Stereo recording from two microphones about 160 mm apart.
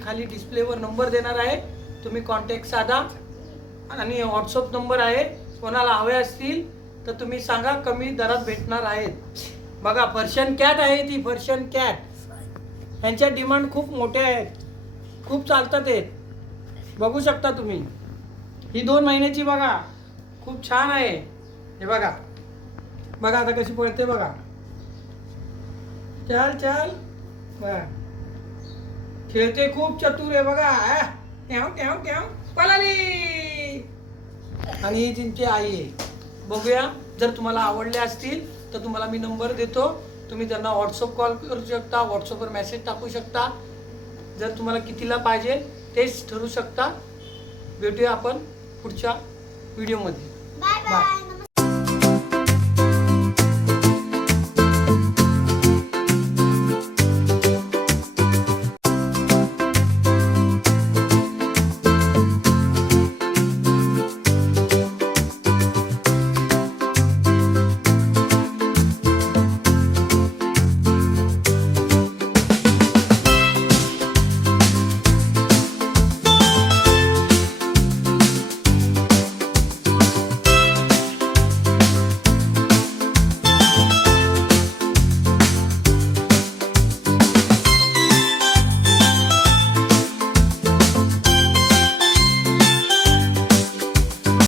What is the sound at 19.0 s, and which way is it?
A woman's voice, 40° right (ahead or behind).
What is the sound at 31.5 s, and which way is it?
A woman's voice, 85° right.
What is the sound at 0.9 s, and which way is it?
A woman's voice, 15° right (ahead or behind).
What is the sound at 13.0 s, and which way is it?
A woman's voice, 40° right (ahead or behind).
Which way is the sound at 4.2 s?
20° right (ahead or behind).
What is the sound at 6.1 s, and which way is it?
Speech, 20° right (ahead or behind).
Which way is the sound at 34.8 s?
40° right (ahead or behind).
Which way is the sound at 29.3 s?
60° right (ahead or behind).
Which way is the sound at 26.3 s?
45° right (ahead or behind).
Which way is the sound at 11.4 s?
35° right (ahead or behind).